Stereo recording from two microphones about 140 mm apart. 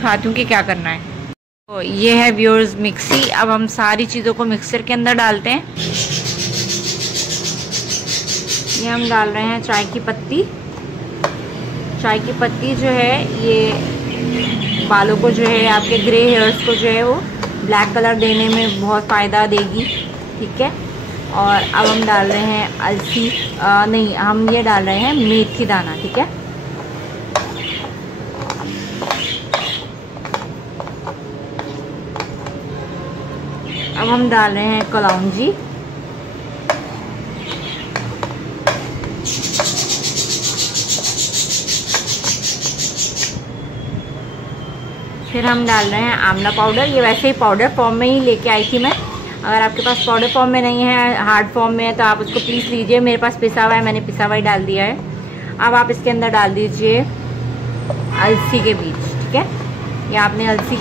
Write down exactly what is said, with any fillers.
दिखाती हूँ कि क्या करना है। तो ये है व्यूअर्स मिक्सी। अब हम सारी चीज़ों को मिक्सर के अंदर डालते हैं। ये हम डाल रहे हैं चाय की पत्ती। चाय की पत्ती जो है ये बालों को जो है, आपके ग्रे हेयर्स को जो है वो ब्लैक कलर देने में बहुत फ़ायदा देगी, ठीक है। और अब हम डाल रहे हैं अलसी, आ, नहीं हम ये डाल रहे हैं मेथी दाना, ठीक है। अब हम डाल रहे हैं कलौंजी, फिर हम डाल रहे हैं आंवला पाउडर। ये वैसे ही पाउडर फॉर्म में ही लेके आई थी मैं। अगर आपके पास पाउडर फॉर्म में नहीं है, हार्ड फॉर्म में है, तो आप उसको पीस लीजिए। मेरे पास पिसा हुआ है, मैंने पिसा हुआ ही डाल दिया है। अब आप इसके अंदर डाल दीजिए अलसी के बीज, ठीक है। ये आपने अलसी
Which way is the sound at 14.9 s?
5° left (ahead or behind).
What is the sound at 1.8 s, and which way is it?
Speech, 15° left (ahead or behind).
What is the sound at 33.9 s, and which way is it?
A woman's voice, 15° left (ahead or behind).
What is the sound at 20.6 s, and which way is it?
A woman's voice, 15° left (ahead or behind).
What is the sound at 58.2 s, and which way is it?
A woman's voice, 10° left (ahead or behind).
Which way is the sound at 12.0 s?
10° left (ahead or behind).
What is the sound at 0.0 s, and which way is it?
A woman's voice, 5° right (ahead or behind).